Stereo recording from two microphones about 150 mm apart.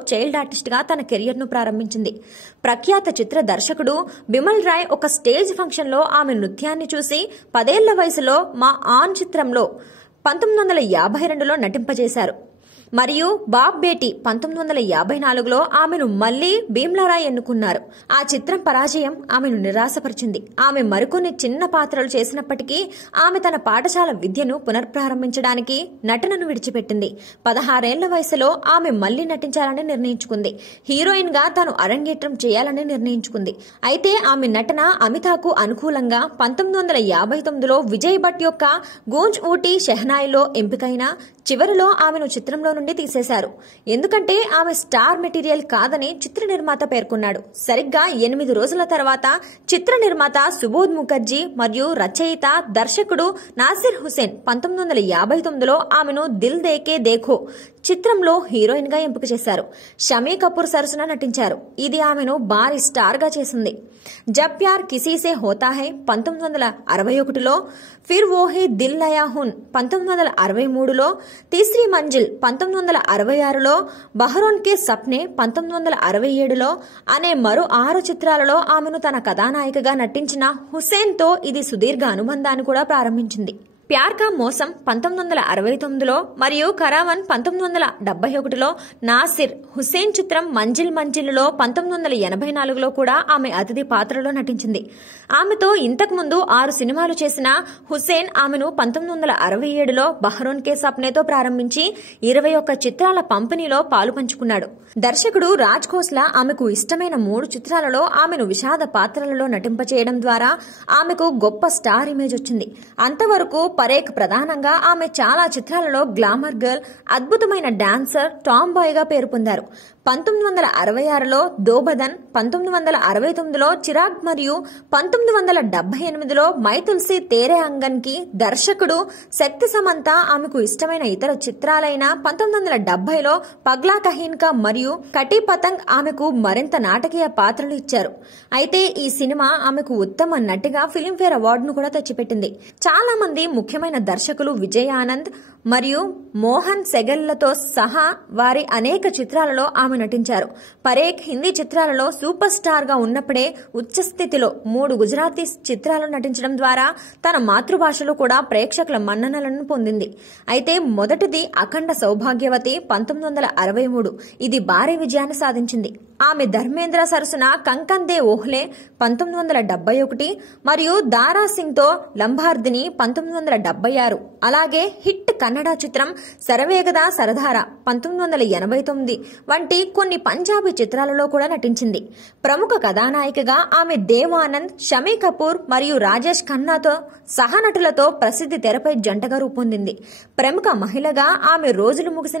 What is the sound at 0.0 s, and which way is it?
A woman's voice, 15° right (ahead or behind).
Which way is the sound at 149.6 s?
15° right (ahead or behind).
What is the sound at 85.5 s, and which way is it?
A woman's voice, 10° right (ahead or behind).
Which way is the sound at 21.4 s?
15° right (ahead or behind).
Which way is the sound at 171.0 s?
20° right (ahead or behind).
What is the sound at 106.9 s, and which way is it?
A woman's voice, 20° right (ahead or behind).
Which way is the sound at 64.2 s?
20° right (ahead or behind).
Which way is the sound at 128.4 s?
20° right (ahead or behind).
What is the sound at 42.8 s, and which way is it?
A woman's voice, 20° right (ahead or behind).